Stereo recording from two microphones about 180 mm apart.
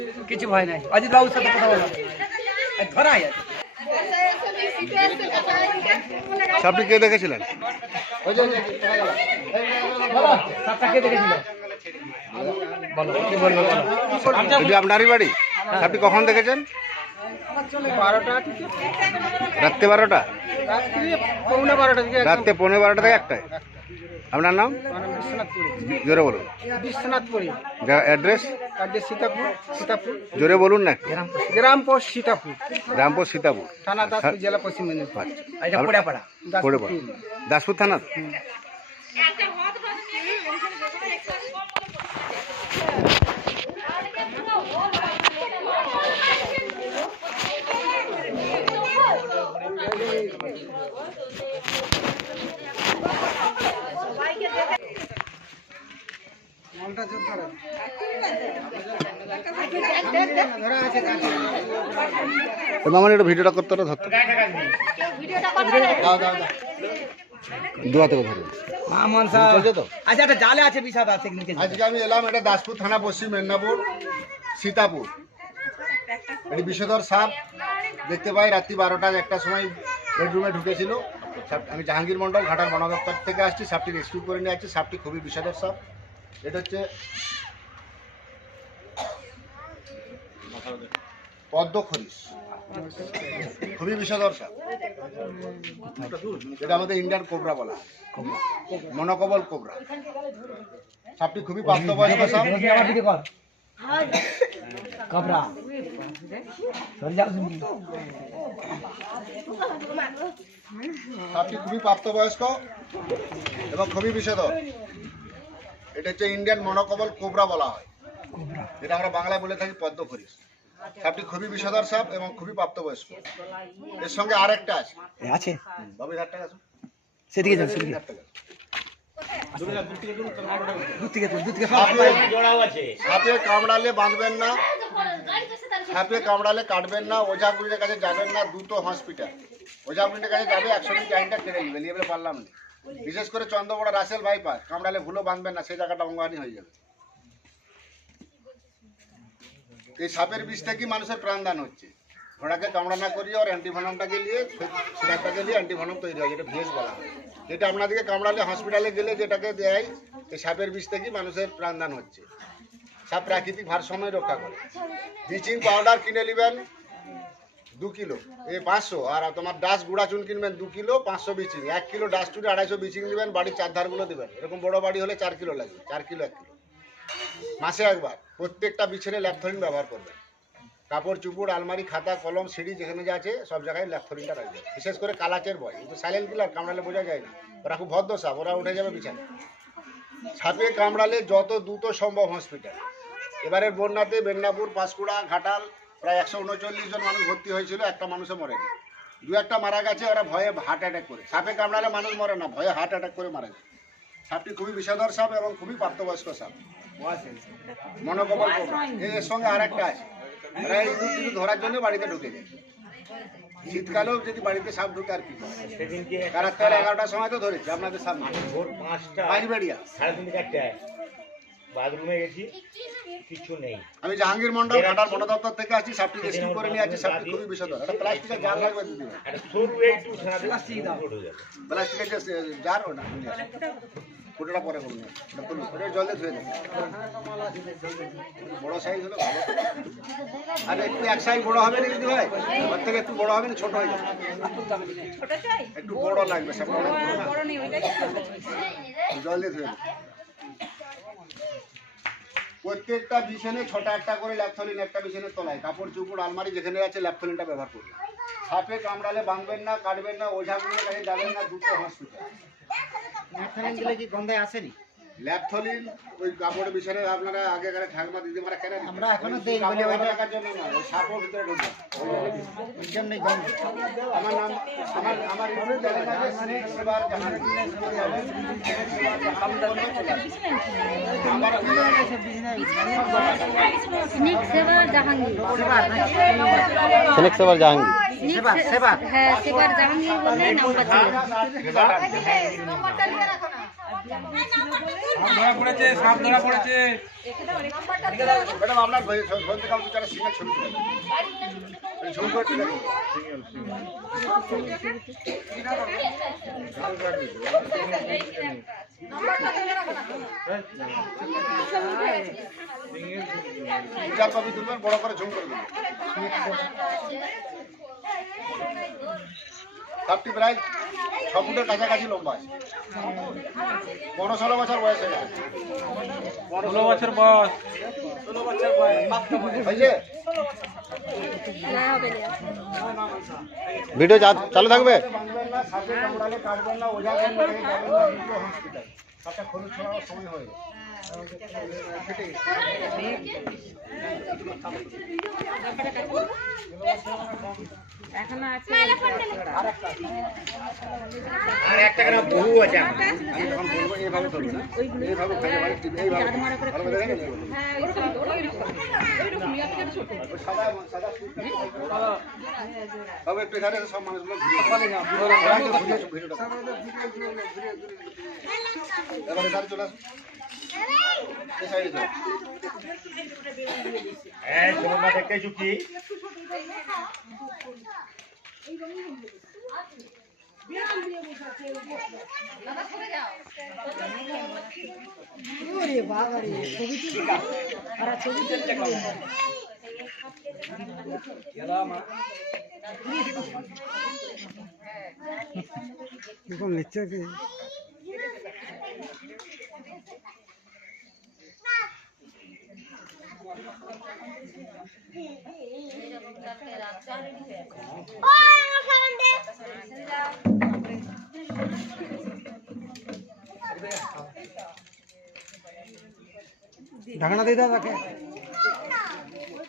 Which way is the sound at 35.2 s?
10° right (ahead or behind).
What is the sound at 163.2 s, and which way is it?
Speech, centre (ahead or behind).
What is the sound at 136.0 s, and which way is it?
A man's voice, 5° right (ahead or behind).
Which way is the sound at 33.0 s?
10° right (ahead or behind).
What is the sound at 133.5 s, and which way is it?
A man's voice, 5° right (ahead or behind).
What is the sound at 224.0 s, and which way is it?
A man's voice, 5° right (ahead or behind).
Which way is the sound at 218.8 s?
55° left (ahead or behind).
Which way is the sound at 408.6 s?
40° right (ahead or behind).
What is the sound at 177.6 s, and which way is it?
Speech, centre (ahead or behind).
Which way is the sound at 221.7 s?
55° left (ahead or behind).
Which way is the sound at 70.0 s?
70° left (ahead or behind).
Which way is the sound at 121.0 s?
Centre (ahead or behind).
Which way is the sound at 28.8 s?
5° left (ahead or behind).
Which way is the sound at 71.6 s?
25° right (ahead or behind).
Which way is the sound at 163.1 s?
Centre (ahead or behind).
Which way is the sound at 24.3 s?
10° right (ahead or behind).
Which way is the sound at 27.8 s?
10° right (ahead or behind).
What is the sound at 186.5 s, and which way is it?
A man's voice, 5° right (ahead or behind).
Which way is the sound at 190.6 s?
5° right (ahead or behind).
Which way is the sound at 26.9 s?
5° left (ahead or behind).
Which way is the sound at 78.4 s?
10° right (ahead or behind).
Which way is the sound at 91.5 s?
15° right (ahead or behind).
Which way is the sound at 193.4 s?
5° right (ahead or behind).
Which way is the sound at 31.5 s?
5° left (ahead or behind).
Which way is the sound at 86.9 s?
35° right (ahead or behind).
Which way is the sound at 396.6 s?
55° left (ahead or behind).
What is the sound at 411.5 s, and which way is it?
Speech, centre (ahead or behind).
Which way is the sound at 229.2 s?
45° left (ahead or behind).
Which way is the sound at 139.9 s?
5° right (ahead or behind).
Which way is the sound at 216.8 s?
5° right (ahead or behind).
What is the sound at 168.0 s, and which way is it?
Speech, centre (ahead or behind).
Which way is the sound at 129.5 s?
30° right (ahead or behind).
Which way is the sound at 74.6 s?
10° right (ahead or behind).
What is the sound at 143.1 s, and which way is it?
A man's voice, 10° right (ahead or behind).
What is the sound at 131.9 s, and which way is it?
A man's voice, 40° left (ahead or behind).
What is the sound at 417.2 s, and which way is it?
A man's voice, 55° left (ahead or behind).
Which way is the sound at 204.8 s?
Centre (ahead or behind).